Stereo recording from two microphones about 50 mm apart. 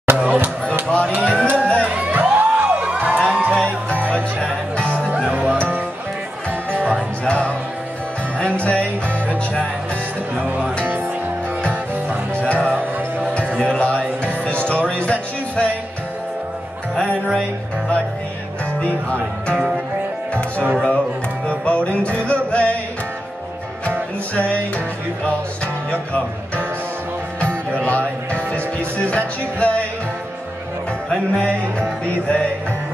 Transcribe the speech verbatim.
Throw the body in the lake and take a chance that no one finds out. And take a chance that no one finds out. Your life is stories that you fake and rake like thieves behind you. So row the boat into the bay and say you've lost your compass. Your life is pieces that you play, and maybe they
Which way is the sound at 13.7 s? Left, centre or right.
Centre.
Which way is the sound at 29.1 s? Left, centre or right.
Left.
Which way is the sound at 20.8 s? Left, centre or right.
Left.